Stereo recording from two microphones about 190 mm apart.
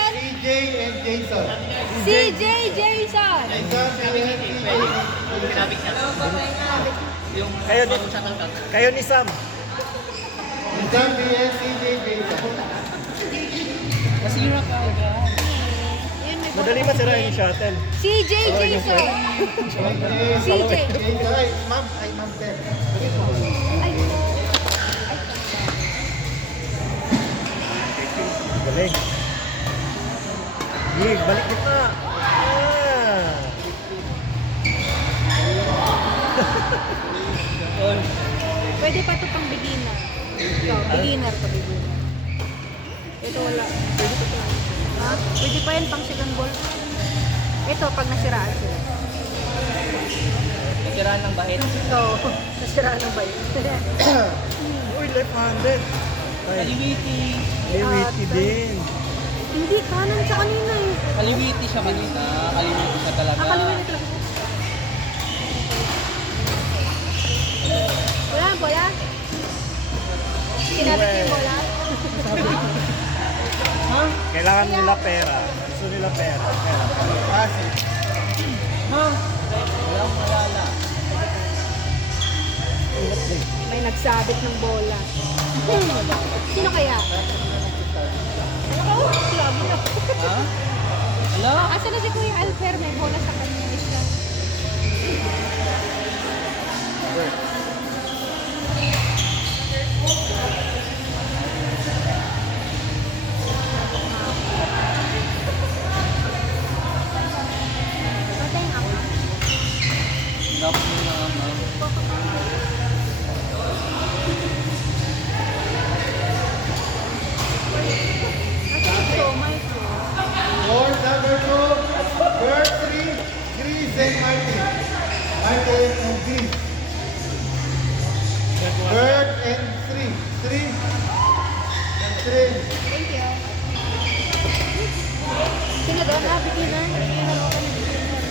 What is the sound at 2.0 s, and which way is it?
A woman's voice, 35° right (ahead or behind).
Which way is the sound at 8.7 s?
60° left (ahead or behind).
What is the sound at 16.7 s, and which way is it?
Speech, 50° left (ahead or behind).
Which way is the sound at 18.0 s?
35° right (ahead or behind).